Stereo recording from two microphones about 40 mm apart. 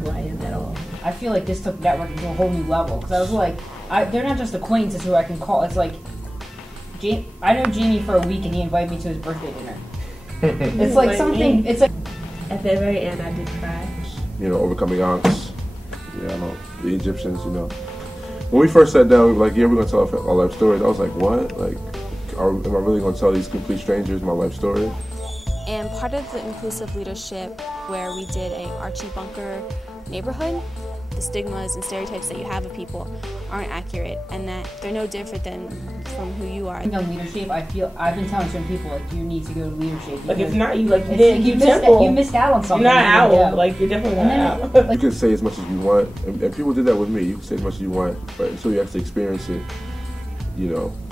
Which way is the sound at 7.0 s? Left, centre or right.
Centre.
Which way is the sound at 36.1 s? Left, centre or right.
Centre.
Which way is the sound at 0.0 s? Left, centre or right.
Centre.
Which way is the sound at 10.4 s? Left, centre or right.
Centre.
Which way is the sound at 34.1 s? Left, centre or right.
Centre.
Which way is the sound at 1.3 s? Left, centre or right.
Centre.